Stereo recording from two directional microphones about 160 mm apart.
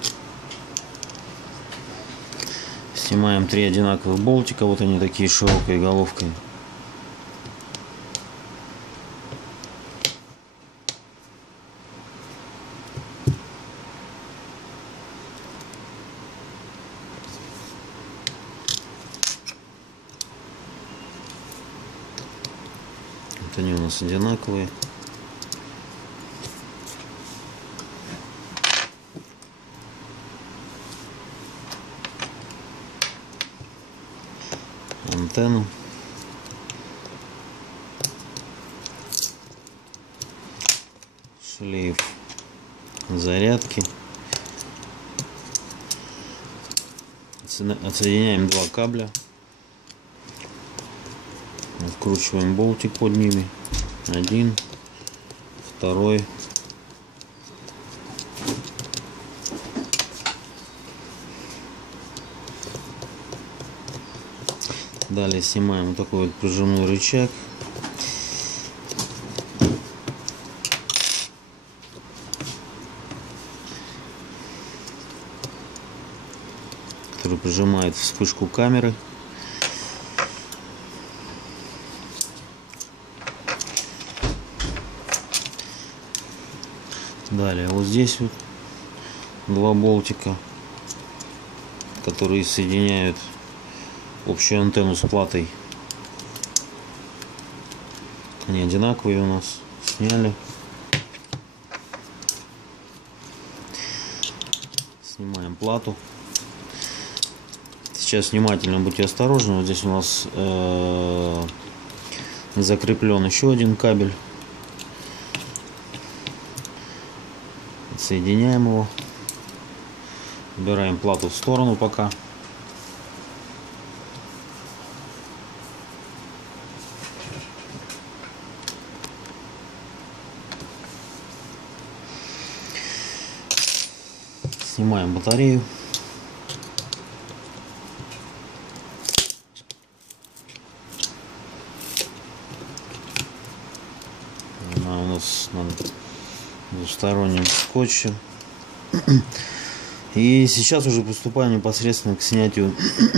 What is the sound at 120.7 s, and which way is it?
Speech, 50° right (ahead or behind).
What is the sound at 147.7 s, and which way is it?
Speech, 55° right (ahead or behind).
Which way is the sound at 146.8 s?
50° right (ahead or behind).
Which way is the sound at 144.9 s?
50° right (ahead or behind).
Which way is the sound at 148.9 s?
60° right (ahead or behind).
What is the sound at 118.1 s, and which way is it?
Speech, 60° right (ahead or behind).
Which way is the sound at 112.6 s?
60° right (ahead or behind).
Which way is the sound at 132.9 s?
60° right (ahead or behind).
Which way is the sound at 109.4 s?
45° right (ahead or behind).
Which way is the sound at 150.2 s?
60° right (ahead or behind).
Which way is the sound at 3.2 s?
65° right (ahead or behind).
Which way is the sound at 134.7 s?
50° right (ahead or behind).